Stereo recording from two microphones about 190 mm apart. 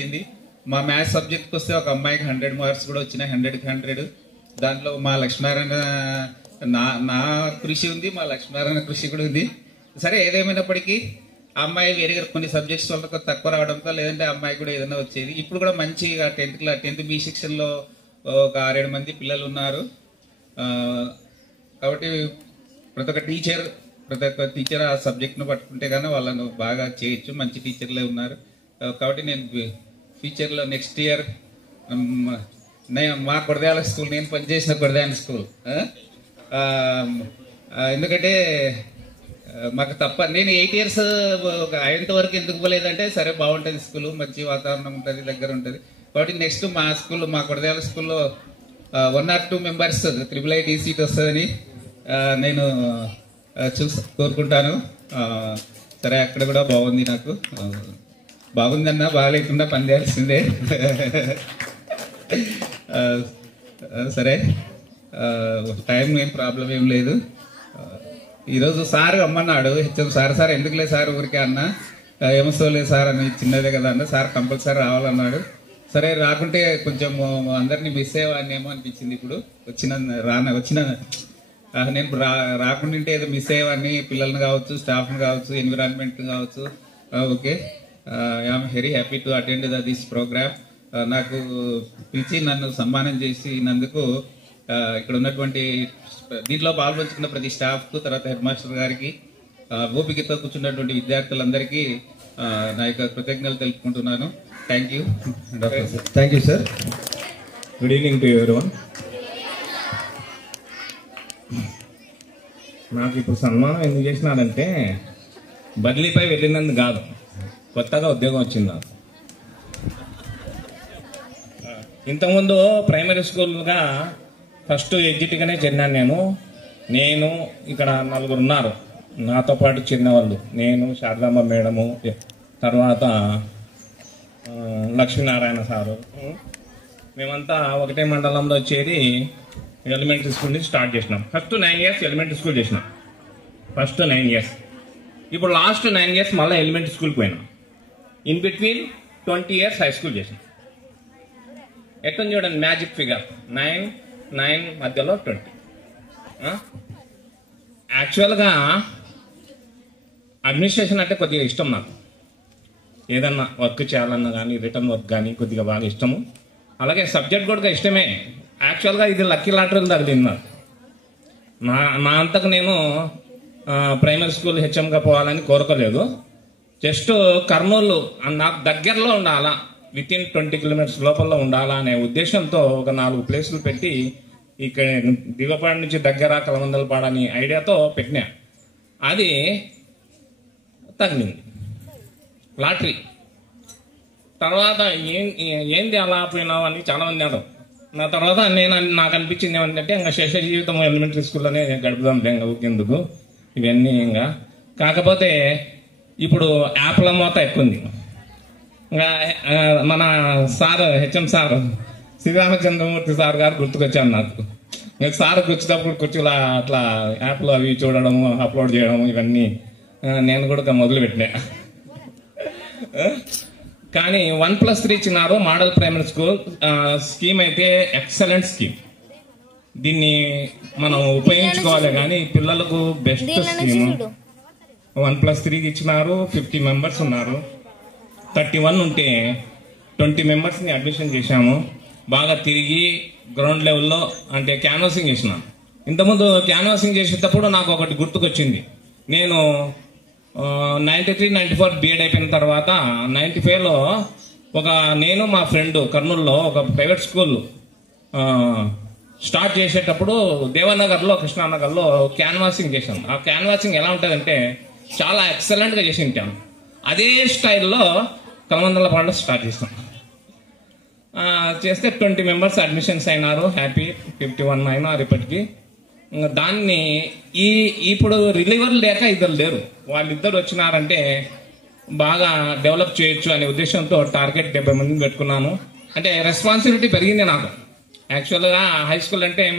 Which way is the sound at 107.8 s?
35° left (ahead or behind).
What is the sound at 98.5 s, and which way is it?
Speech, 10° left (ahead or behind).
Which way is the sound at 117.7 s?
30° left (ahead or behind).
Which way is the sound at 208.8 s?
35° left (ahead or behind).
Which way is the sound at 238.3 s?
35° left (ahead or behind).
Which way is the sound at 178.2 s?
35° left (ahead or behind).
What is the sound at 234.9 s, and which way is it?
A man's voice, 35° left (ahead or behind).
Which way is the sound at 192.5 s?
30° left (ahead or behind).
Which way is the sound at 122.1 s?
30° left (ahead or behind).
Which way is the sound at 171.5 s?
30° left (ahead or behind).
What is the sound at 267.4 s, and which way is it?
Speech, 30° left (ahead or behind).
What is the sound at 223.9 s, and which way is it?
A man's voice, 35° left (ahead or behind).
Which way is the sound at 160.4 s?
25° left (ahead or behind).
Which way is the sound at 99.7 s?
30° left (ahead or behind).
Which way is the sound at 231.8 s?
30° left (ahead or behind).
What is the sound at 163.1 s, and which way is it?
A man's voice, 30° left (ahead or behind).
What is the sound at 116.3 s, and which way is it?
A man's voice, 10° left (ahead or behind).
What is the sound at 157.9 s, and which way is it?
A man's voice, 30° left (ahead or behind).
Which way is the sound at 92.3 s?
20° left (ahead or behind).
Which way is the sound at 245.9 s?
30° left (ahead or behind).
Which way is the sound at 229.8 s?
35° left (ahead or behind).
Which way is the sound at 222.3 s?
35° left (ahead or behind).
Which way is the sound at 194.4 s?
30° left (ahead or behind).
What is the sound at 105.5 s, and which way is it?
Speech, 15° left (ahead or behind).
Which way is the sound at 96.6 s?
25° left (ahead or behind).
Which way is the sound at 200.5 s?
35° left (ahead or behind).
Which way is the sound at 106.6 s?
35° right (ahead or behind).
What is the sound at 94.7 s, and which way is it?
Speech, 15° left (ahead or behind).